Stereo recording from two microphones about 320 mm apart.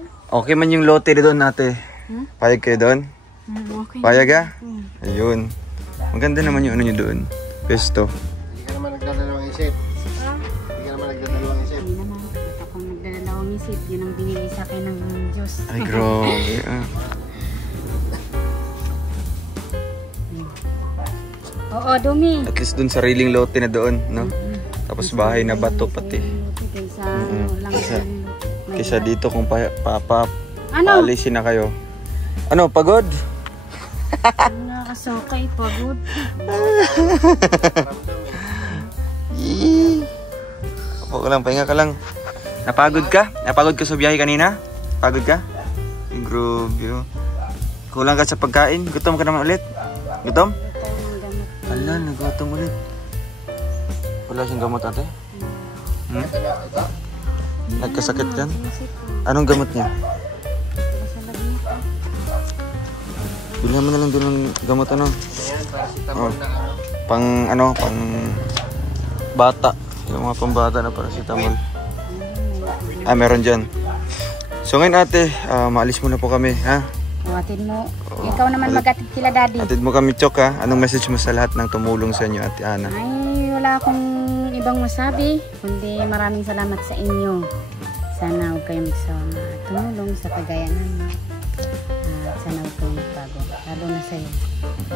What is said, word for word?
Okay man yung lote doon ate. Hmm? Payag kayo doon? Hmm, okay. Payag ah? Hmm. Ayun. Maganda naman yung ano nyo doon. Pesto. Hindi ka naman nagdadalawang isip. Ha? Hindi ka naman nagdadalawang isip. Hindi naman. Ito kong nagdadalawang isip. Yun ang binigay sa akin ng Diyos. Ay, grabe ah. Oo, dumi. At least doon sariling lote na doon, no? Mm-hmm. Tapos bahay na bato pati. Kaysa, mm-hmm. lang kaysa, kaysa dito kung pa, pa, pa, ano? Paalisin na kayo. Ano, pagod? Nakasokay, pagod. Ako lang, pahinga ka lang. Napagod ka? Napagod ka sa biyahe kanina? Pagod ka? Grabe. Kulang ka sa pagkain? Gutom ka naman ulit? Gutom? Ala, nagutom ulit. Wala siyang gamot ate? Hmm? Nagkasakit yan? Anong gamot niya? Bilhan mo na lang doon ng gamot ano? Oh. Pang ano, pang bata. Yung mga pang bata na paracetamol. Ah, meron dyan. So ngayon ate, uh, maalis muna po kami, ha? Atid mo. Oh. Ikaw naman mag-atid kila daddy. Atid mo kami, Chok, ha? Anong message mo sa lahat ng tumulong sa inyo, Ate Ana? Ay, wala akong ibang masabi. Kundi maraming salamat sa inyo. Sana huwag kayong magsawa na tumulong sa kagaya namin. At sana huwag kayong magbago. Lalo na sa'yo.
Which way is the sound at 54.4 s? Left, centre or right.
Centre.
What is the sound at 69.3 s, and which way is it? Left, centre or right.
Speech, centre.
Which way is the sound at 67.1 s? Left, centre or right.
Centre.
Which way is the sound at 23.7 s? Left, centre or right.
Centre.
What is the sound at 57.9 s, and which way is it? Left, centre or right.
Speech, centre.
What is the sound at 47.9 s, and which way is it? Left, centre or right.
Speech, centre.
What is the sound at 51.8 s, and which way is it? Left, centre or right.
Speech, centre.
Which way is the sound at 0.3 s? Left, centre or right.
Centre.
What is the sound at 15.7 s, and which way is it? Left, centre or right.
Speech, centre.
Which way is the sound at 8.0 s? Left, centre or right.
Centre.